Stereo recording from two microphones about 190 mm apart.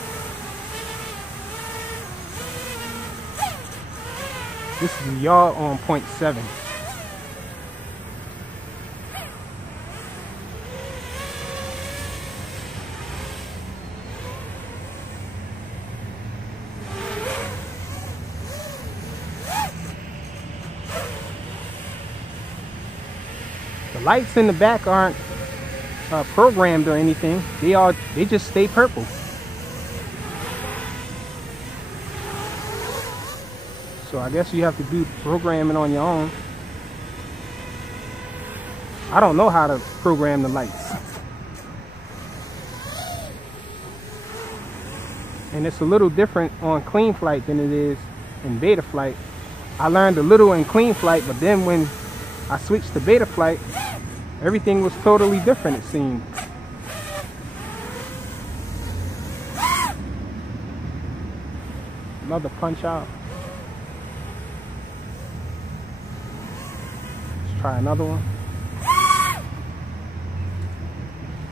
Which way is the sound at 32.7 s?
15° left (ahead or behind).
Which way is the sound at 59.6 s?
10° left (ahead or behind).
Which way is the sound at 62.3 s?
Centre (ahead or behind).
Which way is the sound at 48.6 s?
Centre (ahead or behind).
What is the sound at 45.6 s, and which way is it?
Speech, centre (ahead or behind).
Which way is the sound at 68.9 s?
10° left (ahead or behind).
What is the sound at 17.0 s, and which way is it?
Vehicle, 5° left (ahead or behind).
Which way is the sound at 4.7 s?
Centre (ahead or behind).